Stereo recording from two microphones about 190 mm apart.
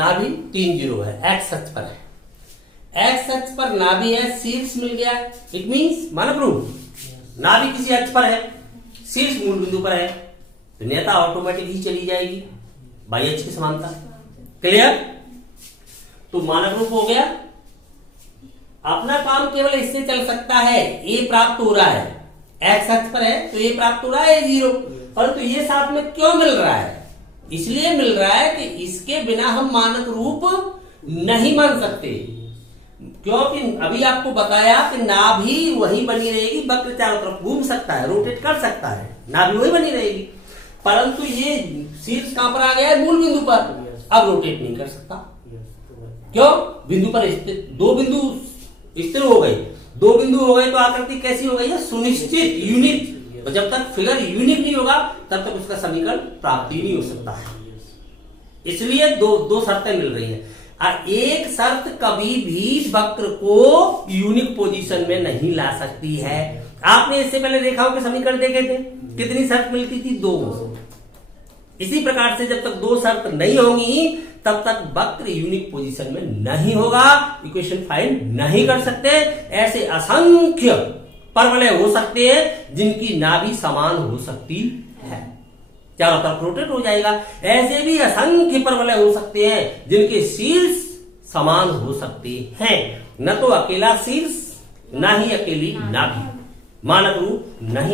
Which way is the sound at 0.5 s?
20° right (ahead or behind).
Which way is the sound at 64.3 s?
5° right (ahead or behind).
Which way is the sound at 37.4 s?
15° right (ahead or behind).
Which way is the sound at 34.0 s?
30° right (ahead or behind).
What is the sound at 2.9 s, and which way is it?
A woman's voice, 25° right (ahead or behind).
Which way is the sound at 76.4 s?
15° right (ahead or behind).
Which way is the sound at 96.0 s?
10° right (ahead or behind).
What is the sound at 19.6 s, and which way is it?
A woman's voice, 30° right (ahead or behind).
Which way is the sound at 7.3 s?
15° right (ahead or behind).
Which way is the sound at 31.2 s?
30° right (ahead or behind).